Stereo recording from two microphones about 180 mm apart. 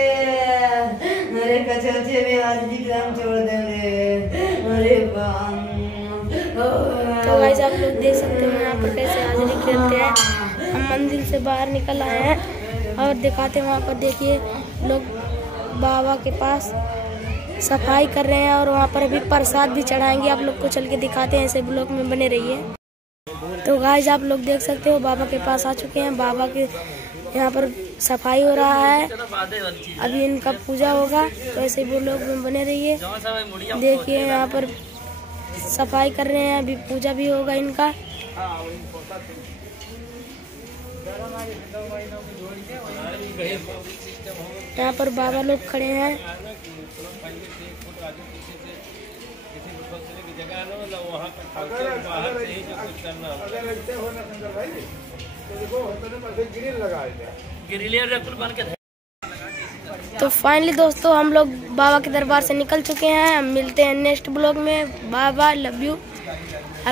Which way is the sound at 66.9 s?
Centre (ahead or behind).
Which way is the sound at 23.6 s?
10° right (ahead or behind).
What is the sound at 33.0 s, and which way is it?
Speech, 10° left (ahead or behind).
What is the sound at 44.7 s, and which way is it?
Speech, 20° right (ahead or behind).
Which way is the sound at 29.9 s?
15° right (ahead or behind).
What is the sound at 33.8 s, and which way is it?
Speech, 15° right (ahead or behind).